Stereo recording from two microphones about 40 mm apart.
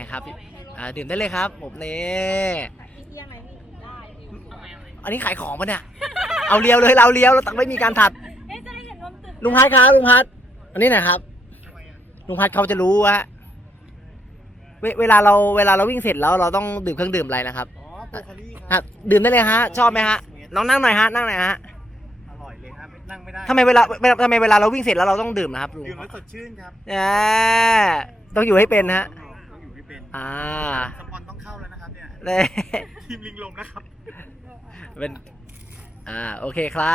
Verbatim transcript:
ครับดื่มได้เลยครับผมนี่อันนี้ขายของปะเนี่ยเอาเลียวเลยเราเลียวเราตักไม่มีการถัดลุงพัดครับลุงพัดอันนี้นะครับลุงพัดเขาจะรู้ว่าเวลาเราเวลาเราวิ่งเสร็จแล้วเราต้องดื่มเครื่องดื่มอะไรนะครับอ๋อโปรคารี่ครับดื่มได้เลยฮะชอบไหมฮะน้องนั่งหน่อยฮะนั่งหน่อยฮะอร่อยเลยครับนั่งไม่ได้ทำไมเวลาทำไมเวลาเราวิ่งเสร็จแล้วเราต้องดื่มนะครับลุงดื่มแล้วสดชื่นครับอ่าต้องอยู่ให้เป็นฮะต้องอยู่ให้เป็นอ่าสปอนต้องเข้าแล้วนะครับเนี่ยทีมลิงลมนะครับเป็นอ่าโอเคครับ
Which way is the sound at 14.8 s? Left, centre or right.
Left.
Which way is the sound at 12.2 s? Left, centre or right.
Left.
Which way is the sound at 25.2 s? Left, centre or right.
Centre.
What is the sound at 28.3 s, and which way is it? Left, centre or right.
Speech, left.